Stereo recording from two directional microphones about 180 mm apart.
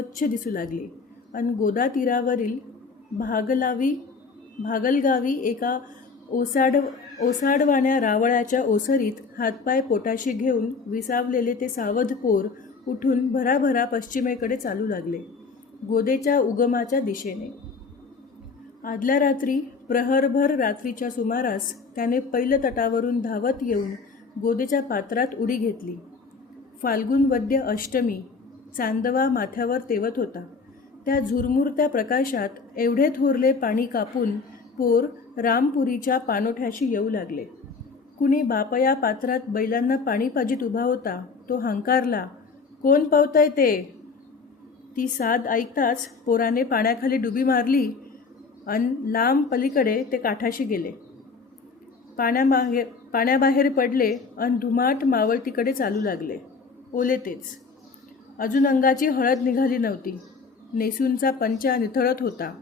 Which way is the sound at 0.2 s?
45° left (ahead or behind).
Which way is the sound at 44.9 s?
50° left (ahead or behind).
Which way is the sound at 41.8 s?
55° left (ahead or behind).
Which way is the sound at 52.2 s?
55° left (ahead or behind).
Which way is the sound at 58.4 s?
50° left (ahead or behind).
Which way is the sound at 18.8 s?
50° left (ahead or behind).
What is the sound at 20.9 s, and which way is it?
Speech, 50° left (ahead or behind).